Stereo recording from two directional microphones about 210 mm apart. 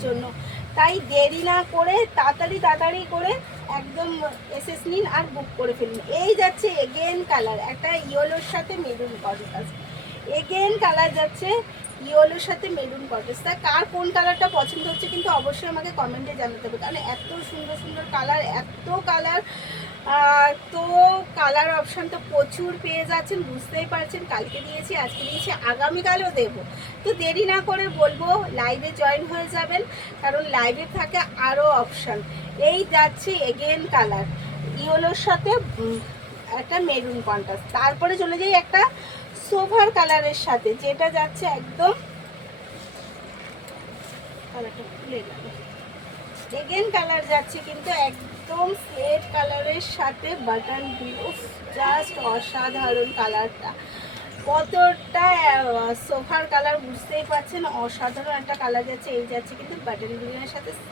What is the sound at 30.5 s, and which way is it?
A woman's voice, 20° right (ahead or behind).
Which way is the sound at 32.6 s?
20° right (ahead or behind).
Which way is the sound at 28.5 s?
20° right (ahead or behind).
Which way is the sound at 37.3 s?
20° right (ahead or behind).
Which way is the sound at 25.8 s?
20° right (ahead or behind).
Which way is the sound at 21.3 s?
20° right (ahead or behind).